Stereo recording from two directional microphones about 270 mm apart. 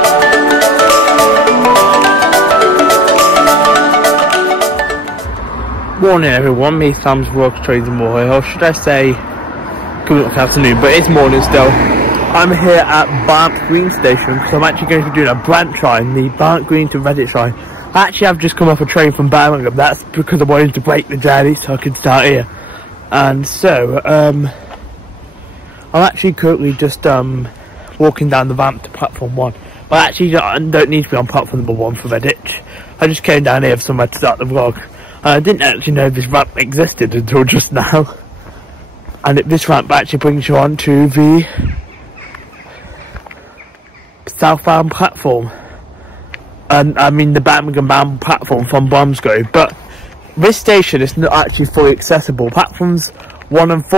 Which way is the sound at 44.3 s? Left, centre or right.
Centre.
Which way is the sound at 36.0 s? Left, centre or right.
Centre.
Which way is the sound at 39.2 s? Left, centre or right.
Centre.